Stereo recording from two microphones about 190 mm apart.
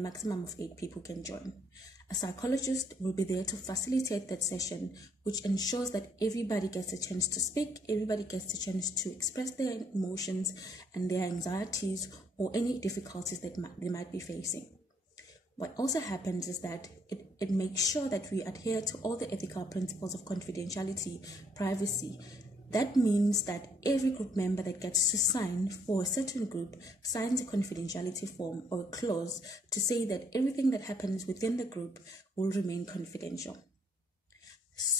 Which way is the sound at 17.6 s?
20° left (ahead or behind).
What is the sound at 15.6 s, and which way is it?
A woman's voice, 20° left (ahead or behind).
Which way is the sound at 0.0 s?
20° left (ahead or behind).